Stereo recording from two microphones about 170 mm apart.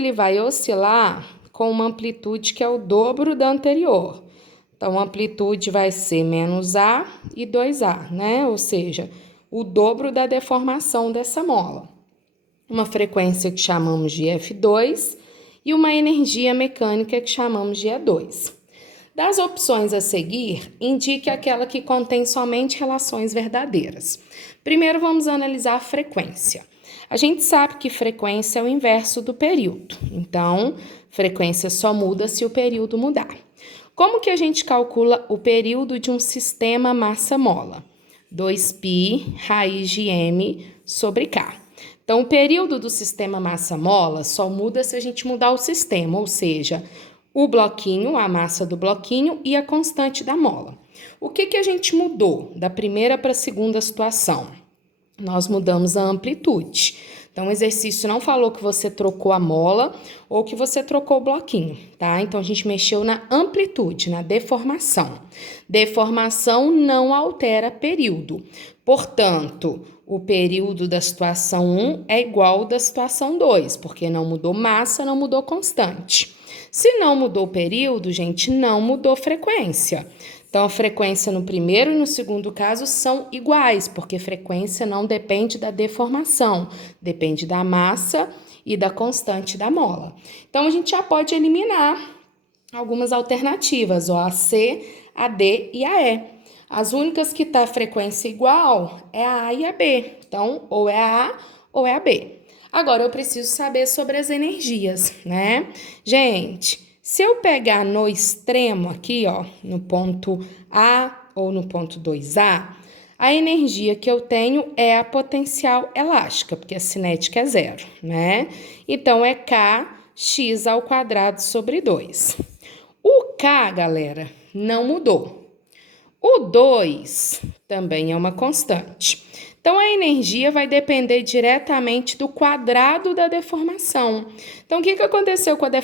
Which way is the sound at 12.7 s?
35° left (ahead or behind).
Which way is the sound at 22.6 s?
35° left (ahead or behind).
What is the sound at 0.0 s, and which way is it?
A woman's voice, 35° left (ahead or behind).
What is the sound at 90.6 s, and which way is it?
A woman's voice, 35° left (ahead or behind).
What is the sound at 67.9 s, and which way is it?
A woman's voice, 45° left (ahead or behind).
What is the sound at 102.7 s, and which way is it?
A woman's voice, 30° left (ahead or behind).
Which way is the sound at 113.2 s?
40° left (ahead or behind).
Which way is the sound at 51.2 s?
55° left (ahead or behind).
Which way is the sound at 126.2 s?
40° left (ahead or behind).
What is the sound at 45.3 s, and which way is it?
Speech, 40° left (ahead or behind).